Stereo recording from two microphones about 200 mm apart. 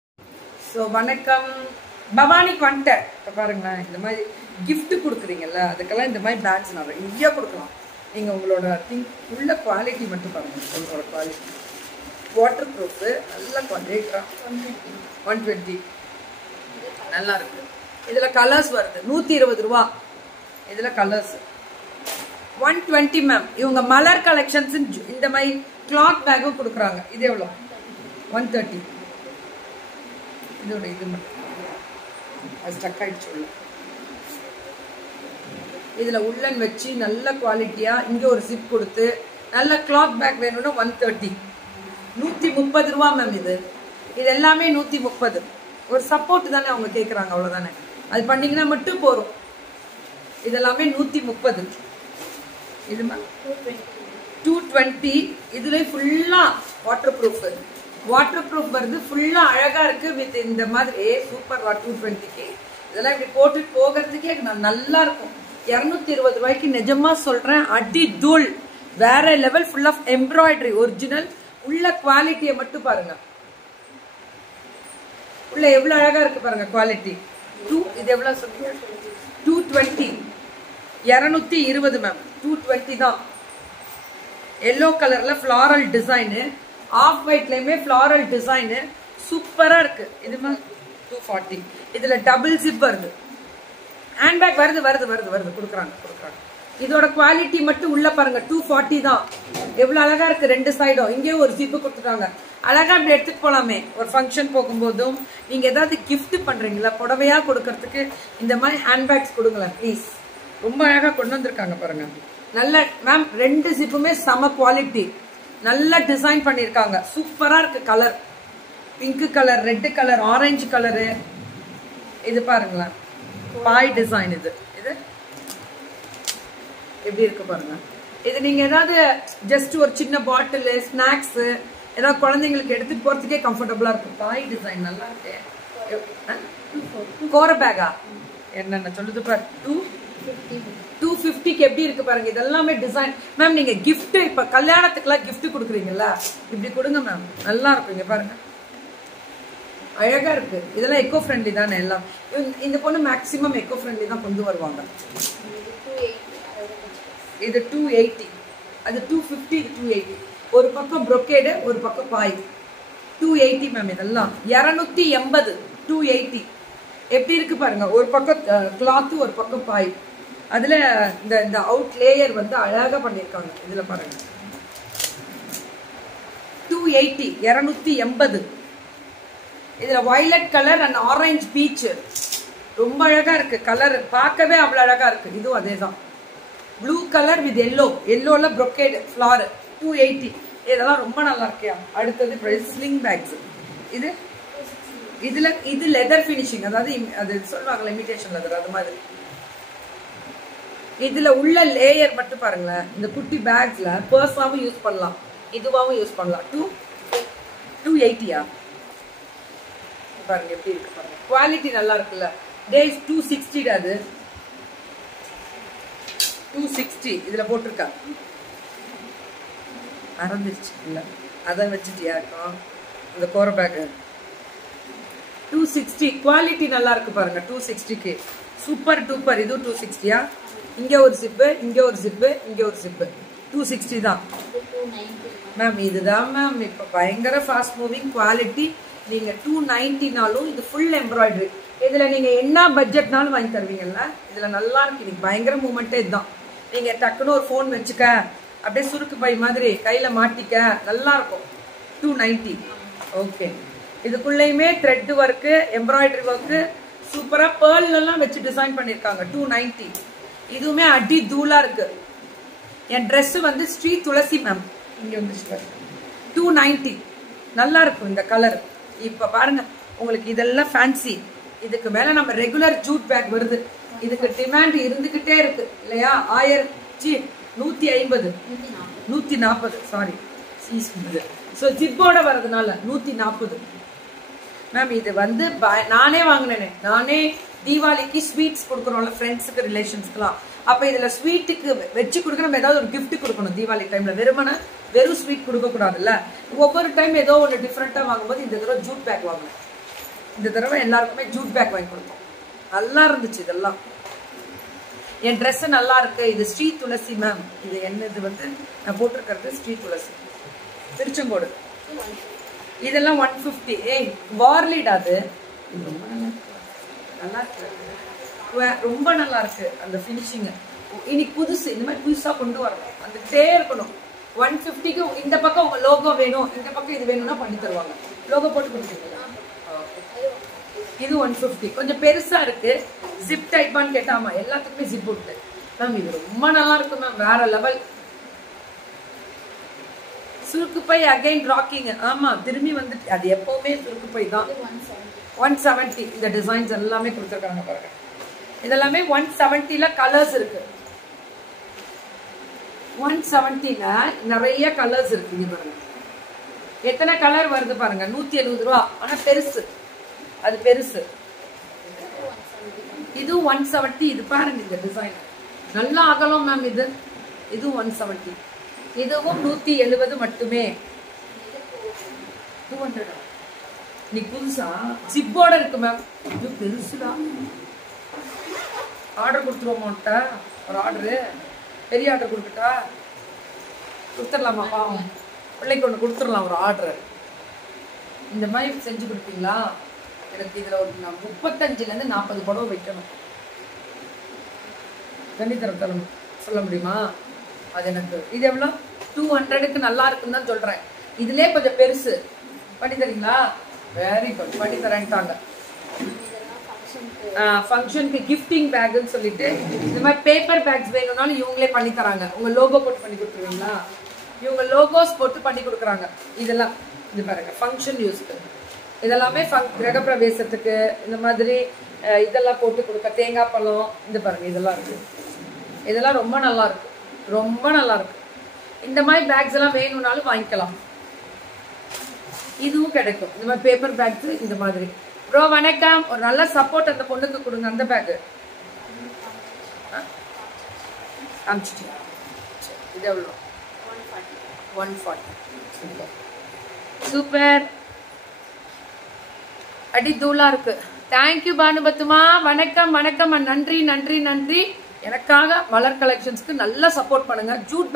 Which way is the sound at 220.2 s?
10° left (ahead or behind).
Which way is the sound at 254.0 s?
10° left (ahead or behind).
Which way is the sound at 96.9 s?
20° left (ahead or behind).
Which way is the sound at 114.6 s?
15° left (ahead or behind).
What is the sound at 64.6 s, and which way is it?
A woman's voice, 15° left (ahead or behind).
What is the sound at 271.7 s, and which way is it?
A woman's voice, 10° left (ahead or behind).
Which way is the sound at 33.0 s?
5° left (ahead or behind).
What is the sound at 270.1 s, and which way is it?
A woman's voice, centre (ahead or behind).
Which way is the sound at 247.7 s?
10° left (ahead or behind).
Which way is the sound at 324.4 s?
15° left (ahead or behind).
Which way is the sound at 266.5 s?
15° left (ahead or behind).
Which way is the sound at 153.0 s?
15° left (ahead or behind).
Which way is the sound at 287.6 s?
15° left (ahead or behind).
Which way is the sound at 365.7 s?
15° left (ahead or behind).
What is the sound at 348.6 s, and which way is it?
A woman's voice, 10° left (ahead or behind).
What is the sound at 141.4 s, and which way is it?
A woman's voice, 15° left (ahead or behind).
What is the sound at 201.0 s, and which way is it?
Speech, 15° left (ahead or behind).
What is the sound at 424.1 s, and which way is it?
Speech, 15° left (ahead or behind).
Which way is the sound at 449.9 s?
10° left (ahead or behind).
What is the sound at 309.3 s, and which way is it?
Speech, 20° left (ahead or behind).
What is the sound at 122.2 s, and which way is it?
A woman's voice, 10° left (ahead or behind).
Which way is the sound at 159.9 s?
15° left (ahead or behind).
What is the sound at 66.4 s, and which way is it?
A woman's voice, 10° left (ahead or behind).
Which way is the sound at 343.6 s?
15° left (ahead or behind).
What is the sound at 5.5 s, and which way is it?
Speech, 5° left (ahead or behind).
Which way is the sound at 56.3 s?
20° left (ahead or behind).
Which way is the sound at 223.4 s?
10° left (ahead or behind).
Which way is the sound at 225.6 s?
15° left (ahead or behind).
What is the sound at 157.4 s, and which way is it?
A woman's voice, 5° left (ahead or behind).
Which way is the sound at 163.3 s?
10° left (ahead or behind).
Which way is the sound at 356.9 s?
15° left (ahead or behind).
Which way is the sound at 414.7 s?
15° left (ahead or behind).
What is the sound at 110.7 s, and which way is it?
A woman's voice, 5° left (ahead or behind).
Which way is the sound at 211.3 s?
20° left (ahead or behind).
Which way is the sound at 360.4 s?
10° left (ahead or behind).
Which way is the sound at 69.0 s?
10° left (ahead or behind).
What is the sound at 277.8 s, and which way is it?
Speech, 10° left (ahead or behind).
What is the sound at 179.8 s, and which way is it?
A woman's voice, 15° left (ahead or behind).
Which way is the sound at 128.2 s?
15° left (ahead or behind).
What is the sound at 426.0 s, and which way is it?
Speech, 15° left (ahead or behind).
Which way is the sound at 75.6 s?
15° left (ahead or behind).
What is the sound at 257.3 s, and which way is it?
A woman's voice, 20° left (ahead or behind).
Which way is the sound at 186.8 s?
15° left (ahead or behind).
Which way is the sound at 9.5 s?
10° left (ahead or behind).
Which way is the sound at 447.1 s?
5° left (ahead or behind).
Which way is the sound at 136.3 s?
10° left (ahead or behind).